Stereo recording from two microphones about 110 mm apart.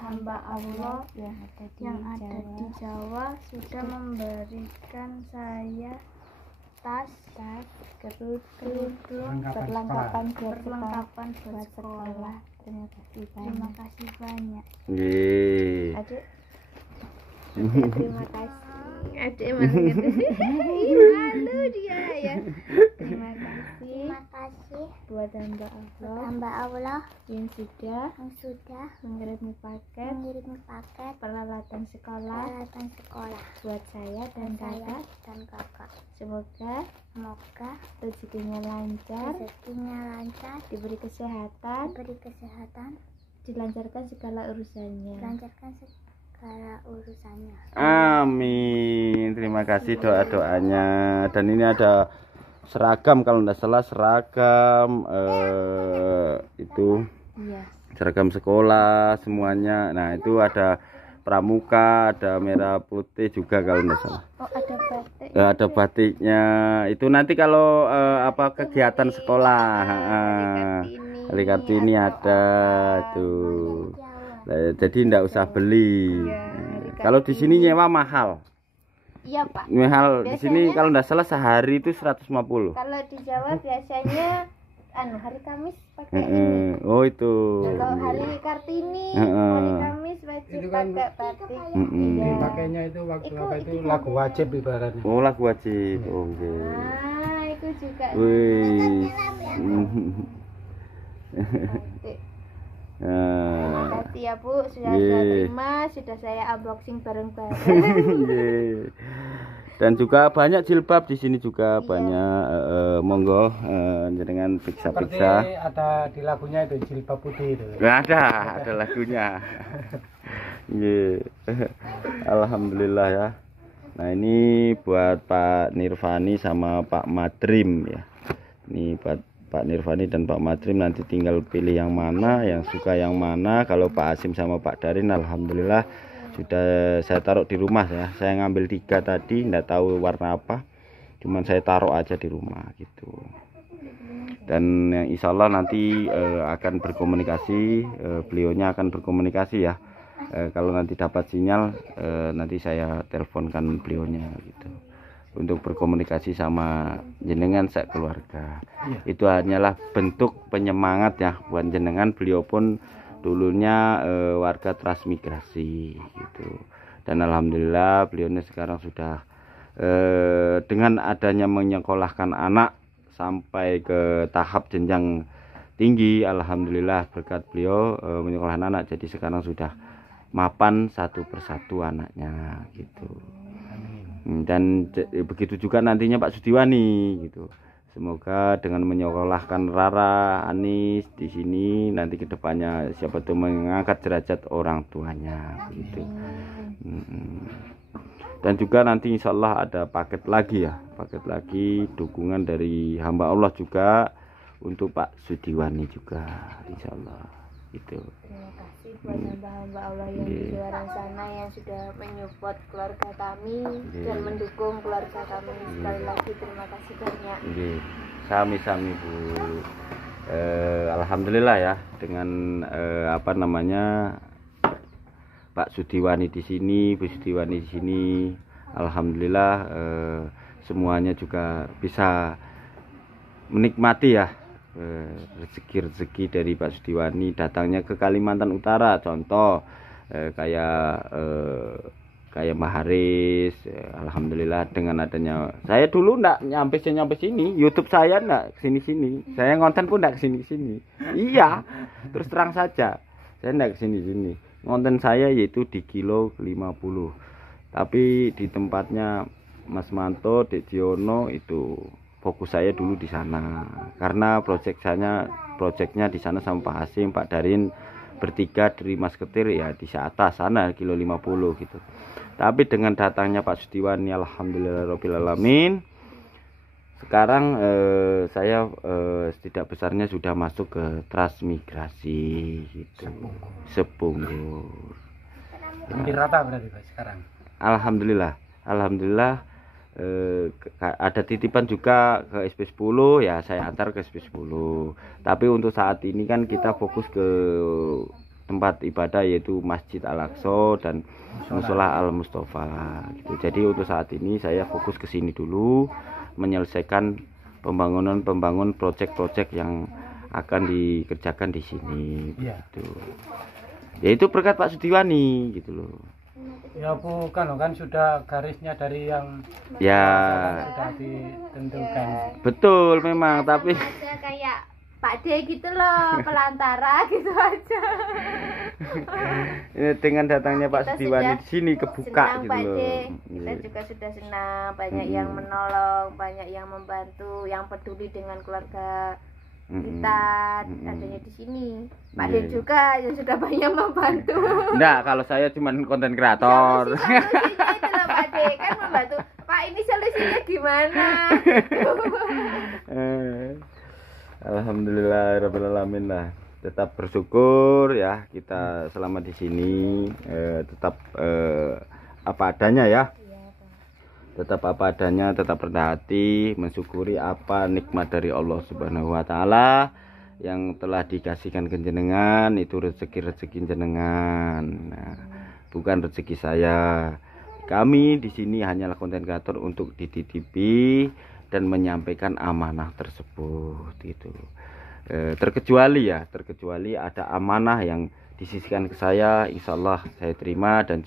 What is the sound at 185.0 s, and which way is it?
Speech, 20° right (ahead or behind).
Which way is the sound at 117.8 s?
15° right (ahead or behind).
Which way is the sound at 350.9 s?
15° left (ahead or behind).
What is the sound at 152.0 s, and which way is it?
Speech, centre (ahead or behind).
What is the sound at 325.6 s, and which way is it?
A woman's voice, 20° left (ahead or behind).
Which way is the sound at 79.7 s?
30° right (ahead or behind).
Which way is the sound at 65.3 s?
55° right (ahead or behind).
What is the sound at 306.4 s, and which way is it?
Speech, 10° left (ahead or behind).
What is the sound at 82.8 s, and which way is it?
A woman's voice, 30° left (ahead or behind).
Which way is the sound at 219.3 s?
25° right (ahead or behind).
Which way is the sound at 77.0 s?
45° right (ahead or behind).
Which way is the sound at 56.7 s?
30° right (ahead or behind).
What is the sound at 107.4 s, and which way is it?
Speech, 25° right (ahead or behind).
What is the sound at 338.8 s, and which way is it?
A woman's voice, 25° left (ahead or behind).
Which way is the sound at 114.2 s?
20° right (ahead or behind).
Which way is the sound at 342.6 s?
15° left (ahead or behind).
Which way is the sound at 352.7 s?
20° left (ahead or behind).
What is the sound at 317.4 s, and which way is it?
Speech, centre (ahead or behind).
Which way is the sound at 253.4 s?
30° left (ahead or behind).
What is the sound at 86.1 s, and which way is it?
Speech, 30° right (ahead or behind).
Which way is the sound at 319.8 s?
10° left (ahead or behind).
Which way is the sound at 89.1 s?
30° right (ahead or behind).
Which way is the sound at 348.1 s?
15° left (ahead or behind).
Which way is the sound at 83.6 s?
30° left (ahead or behind).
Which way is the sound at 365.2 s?
10° left (ahead or behind).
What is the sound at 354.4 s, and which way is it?
Speech, 15° left (ahead or behind).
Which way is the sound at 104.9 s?
45° right (ahead or behind).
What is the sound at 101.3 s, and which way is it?
A man's voice, 45° right (ahead or behind).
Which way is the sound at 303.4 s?
10° left (ahead or behind).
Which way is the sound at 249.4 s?
15° left (ahead or behind).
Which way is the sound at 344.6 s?
10° left (ahead or behind).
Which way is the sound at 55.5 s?
45° right (ahead or behind).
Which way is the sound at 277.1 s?
25° left (ahead or behind).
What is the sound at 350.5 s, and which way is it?
A woman's voice, 25° left (ahead or behind).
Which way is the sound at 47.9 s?
15° right (ahead or behind).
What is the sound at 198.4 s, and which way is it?
Speech, 20° right (ahead or behind).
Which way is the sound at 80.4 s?
20° right (ahead or behind).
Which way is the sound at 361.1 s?
10° left (ahead or behind).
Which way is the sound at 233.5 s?
15° left (ahead or behind).